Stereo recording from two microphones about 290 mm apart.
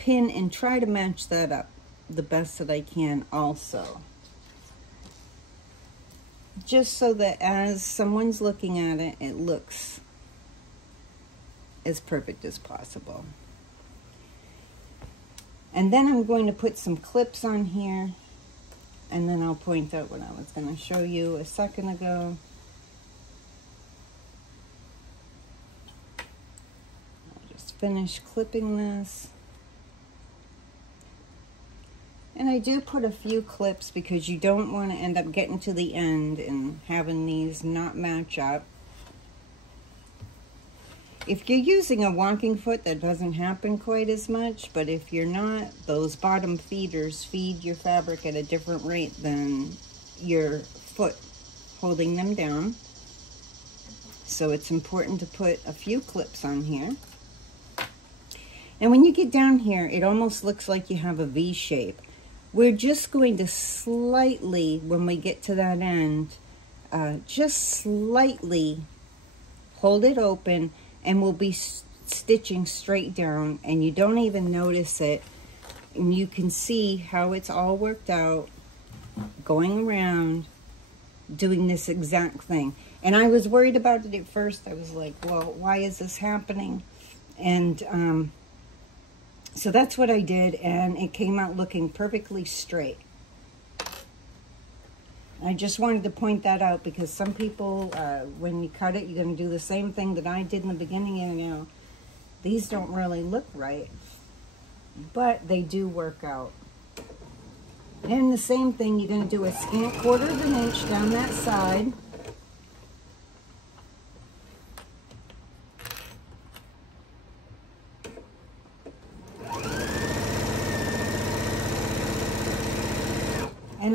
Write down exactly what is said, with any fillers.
pin and try to match that up the best that I can also. Just so that as someone's looking at it, it looks as perfect as possible. And then I'm going to put some clips on here, and then I'll point out what I was going to show you a second ago. I'll just finish clipping this. And I do put a few clips because you don't want to end up getting to the end and having these not match up. If you're using a walking foot, that doesn't happen quite as much, but if you're not, those bottom feeders feed your fabric at a different rate than your foot holding them down. So it's important to put a few clips on here. And when you get down here, it almost looks like you have a V shape. We're just going to slightly, when we get to that end, uh, just slightly hold it open, and we'll be stitching straight down, and you don't even notice it. And you can see how it's all worked out, going around, doing this exact thing. And I was worried about it at first. I was like, well, why is this happening? And um, so that's what I did, and it came out looking perfectly straight. I just wanted to point that out because some people, uh, when you cut it, you're going to do the same thing that I did in the beginning, and you know, these don't really look right, but they do work out. And the same thing, you're going to do a scant quarter of an inch down that side.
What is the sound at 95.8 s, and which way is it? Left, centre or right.
Speech, right.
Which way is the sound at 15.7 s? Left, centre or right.
Right.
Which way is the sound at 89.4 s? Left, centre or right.
Right.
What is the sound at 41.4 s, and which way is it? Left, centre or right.
Speech, right.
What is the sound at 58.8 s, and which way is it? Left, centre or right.
Speech, centre.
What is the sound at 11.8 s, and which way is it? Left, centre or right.
Speech, centre.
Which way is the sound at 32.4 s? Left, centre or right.
Centre.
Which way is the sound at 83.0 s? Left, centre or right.
Centre.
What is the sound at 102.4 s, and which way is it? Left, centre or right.
Speech, right.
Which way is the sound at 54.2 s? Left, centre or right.
Right.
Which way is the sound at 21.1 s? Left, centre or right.
Right.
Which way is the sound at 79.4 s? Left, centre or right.
Centre.